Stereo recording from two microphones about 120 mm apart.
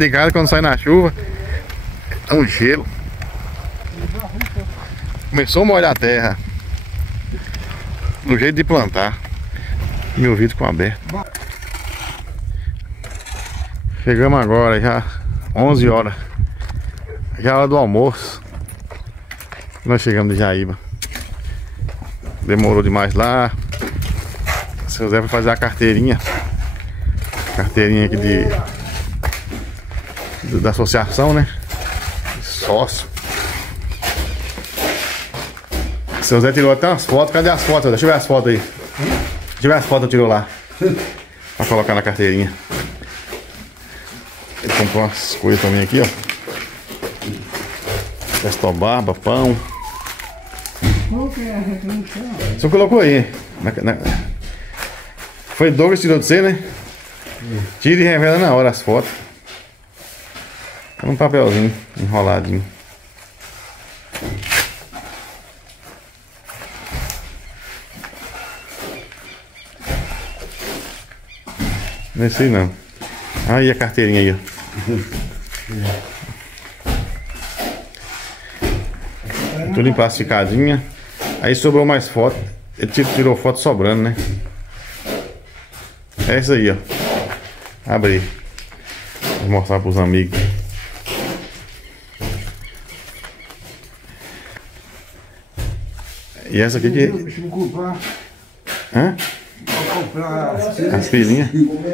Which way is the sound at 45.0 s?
35° left (ahead or behind).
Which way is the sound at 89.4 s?
15° left (ahead or behind).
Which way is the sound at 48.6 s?
20° left (ahead or behind).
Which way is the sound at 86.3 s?
20° left (ahead or behind).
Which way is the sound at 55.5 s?
15° left (ahead or behind).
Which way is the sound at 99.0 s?
20° left (ahead or behind).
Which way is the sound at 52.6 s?
20° left (ahead or behind).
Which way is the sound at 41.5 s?
15° left (ahead or behind).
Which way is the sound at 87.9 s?
20° left (ahead or behind).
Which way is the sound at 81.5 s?
25° left (ahead or behind).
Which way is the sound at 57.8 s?
15° left (ahead or behind).